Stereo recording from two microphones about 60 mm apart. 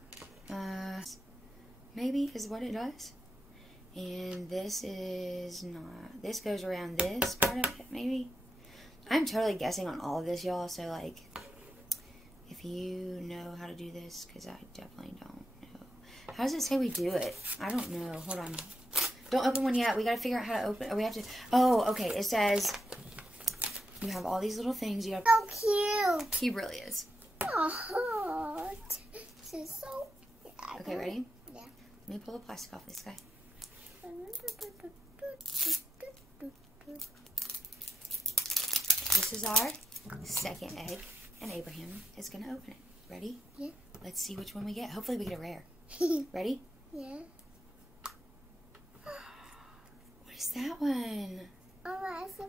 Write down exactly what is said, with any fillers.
Uh, maybe is what it does. And this is not, this goes around this part of it, maybe. I'm totally guessing on all of this, y'all, so, like, if you know how to do this, because I definitely don't know. How does it say we do it? I don't know. Hold on. Don't open one yet. We got to figure out how to open it. We have to, oh, okay. It says you have all these little things. You have. So cute. He really is. Oh, this is so cute. Okay, ready? Yeah. Let me pull the plastic off this guy. This is our second egg, and Abraham is going to open it. Ready? Yeah. Let's see which one we get. Hopefully we get a rare. Ready? Yeah. What is that one? Oh, it's a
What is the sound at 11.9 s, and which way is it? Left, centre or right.
Clicking, centre.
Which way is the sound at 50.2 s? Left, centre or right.
Centre.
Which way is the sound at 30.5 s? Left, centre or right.
Centre.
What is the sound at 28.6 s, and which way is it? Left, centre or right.
Child singing, centre.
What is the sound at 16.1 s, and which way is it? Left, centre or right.
Speech, centre.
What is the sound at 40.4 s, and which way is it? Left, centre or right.
A woman's voice, centre.